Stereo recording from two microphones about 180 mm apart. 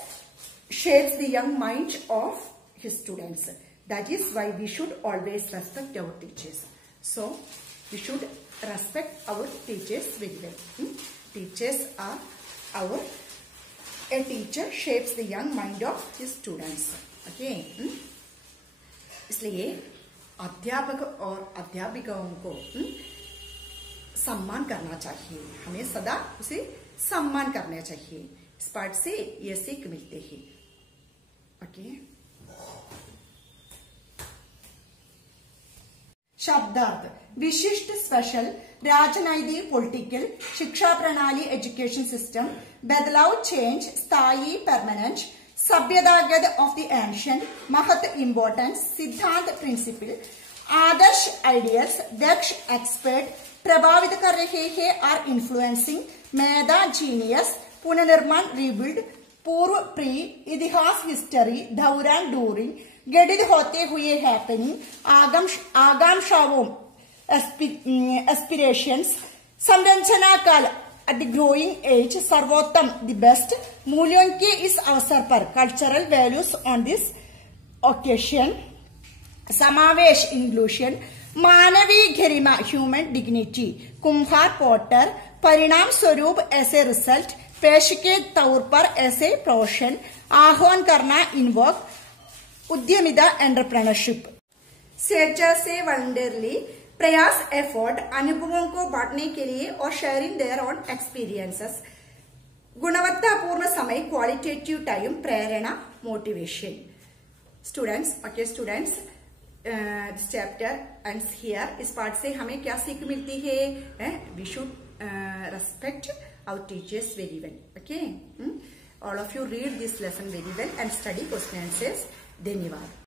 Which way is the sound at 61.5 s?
50° left (ahead or behind).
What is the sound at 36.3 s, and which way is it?
A woman's voice, 60° left (ahead or behind).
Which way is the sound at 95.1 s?
Centre (ahead or behind).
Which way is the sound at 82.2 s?
60° left (ahead or behind).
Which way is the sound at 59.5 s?
45° left (ahead or behind).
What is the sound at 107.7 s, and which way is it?
A woman's voice, centre (ahead or behind).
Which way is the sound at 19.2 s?
Centre (ahead or behind).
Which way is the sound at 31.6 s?
5° left (ahead or behind).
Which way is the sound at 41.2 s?
55° left (ahead or behind).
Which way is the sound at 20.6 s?
Centre (ahead or behind).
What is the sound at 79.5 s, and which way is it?
A woman's voice, 60° left (ahead or behind).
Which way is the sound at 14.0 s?
Centre (ahead or behind).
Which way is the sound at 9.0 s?
5° left (ahead or behind).